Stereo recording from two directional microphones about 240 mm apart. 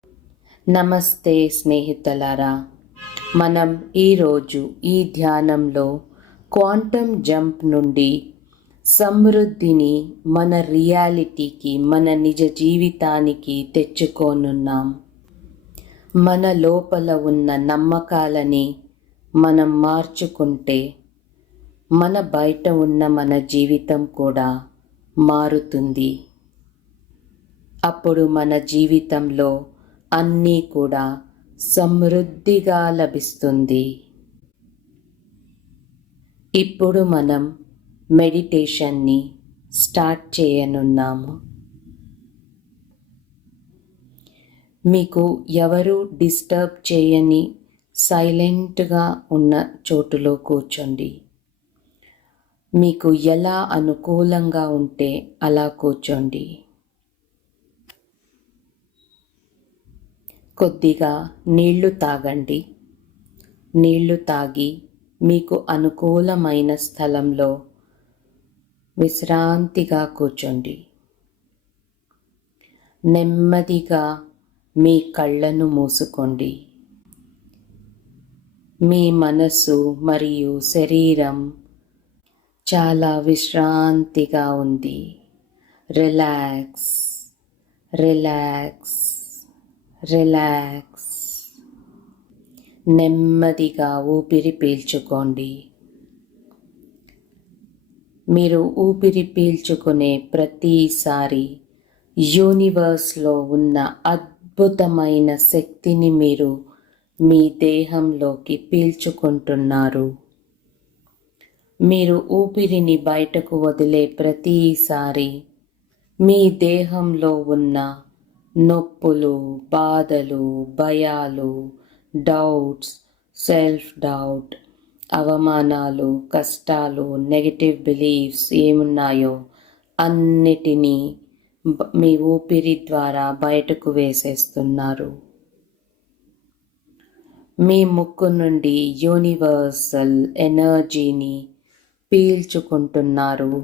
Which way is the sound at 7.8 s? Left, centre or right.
Centre.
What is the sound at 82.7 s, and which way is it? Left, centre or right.
Speech, centre.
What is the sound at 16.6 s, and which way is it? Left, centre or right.
Speech, centre.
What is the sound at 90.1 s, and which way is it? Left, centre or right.
Speech, right.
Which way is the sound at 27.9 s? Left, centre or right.
Centre.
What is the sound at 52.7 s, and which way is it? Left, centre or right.
Speech, right.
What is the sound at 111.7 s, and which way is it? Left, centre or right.
Speech, right.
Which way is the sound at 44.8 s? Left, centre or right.
Centre.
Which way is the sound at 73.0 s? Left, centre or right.
Right.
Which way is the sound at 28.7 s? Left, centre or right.
Centre.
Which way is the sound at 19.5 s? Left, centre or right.
Centre.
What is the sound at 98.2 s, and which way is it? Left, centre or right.
Speech, centre.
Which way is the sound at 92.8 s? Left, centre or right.
Right.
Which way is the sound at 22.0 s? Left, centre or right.
Centre.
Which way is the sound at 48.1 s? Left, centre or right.
Centre.